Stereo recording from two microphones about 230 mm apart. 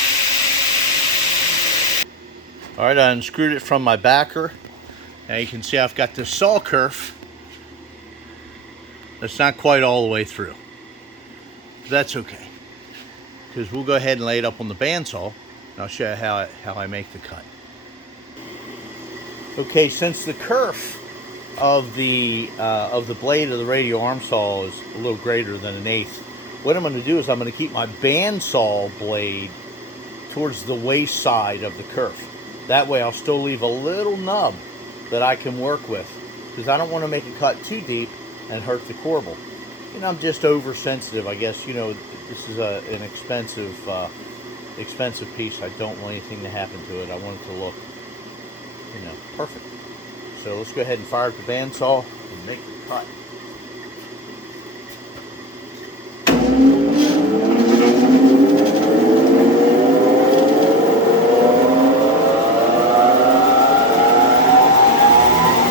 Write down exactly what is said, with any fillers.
All right, I unscrewed it from my backer. Now you can see I've got this saw kerf that's not quite all the way through. But that's okay, because we'll go ahead and lay it up on the bandsaw, and I'll show you how I, how I make the cut. Okay, since the kerf of the uh, of the blade of the radial arm saw is a little greater than an eighth, what I'm going to do is I'm going to keep my bandsaw blade towards the waist side of the kerf. That way I'll still leave a little nub that I can work with, because I don't want to make a cut too deep and hurt the corbel. And I'm just oversensitive, I guess. You know, this is a, an expensive uh, expensive piece. I don't want anything to happen to it. I want it to look, you know, perfect. So let's go ahead and fire up the bandsaw and make the cut.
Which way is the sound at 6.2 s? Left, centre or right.
Right.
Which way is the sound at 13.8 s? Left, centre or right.
Centre.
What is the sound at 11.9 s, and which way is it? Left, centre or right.
Speech, centre.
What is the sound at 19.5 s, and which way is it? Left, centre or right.
Speech, centre.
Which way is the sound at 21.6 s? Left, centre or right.
Centre.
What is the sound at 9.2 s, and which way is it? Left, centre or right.
Speech, centre.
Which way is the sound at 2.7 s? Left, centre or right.
Right.